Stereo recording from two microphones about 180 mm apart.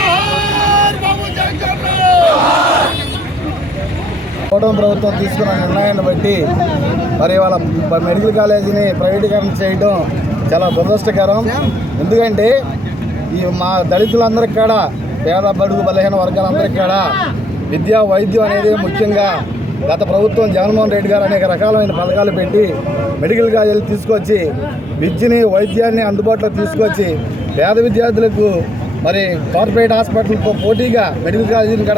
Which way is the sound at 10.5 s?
10° right (ahead or behind).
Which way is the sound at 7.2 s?
10° right (ahead or behind).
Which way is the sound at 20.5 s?
10° right (ahead or behind).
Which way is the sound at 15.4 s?
30° right (ahead or behind).